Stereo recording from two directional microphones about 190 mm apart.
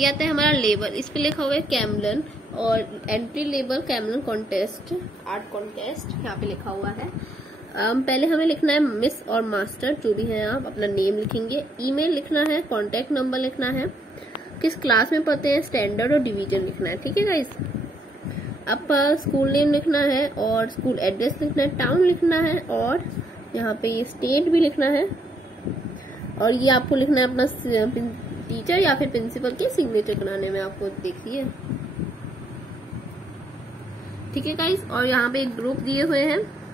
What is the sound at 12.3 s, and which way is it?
A woman's voice, 10° left (ahead or behind).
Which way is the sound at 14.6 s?
20° left (ahead or behind).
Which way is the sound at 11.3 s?
50° left (ahead or behind).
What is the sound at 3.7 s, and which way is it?
A woman's voice, centre (ahead or behind).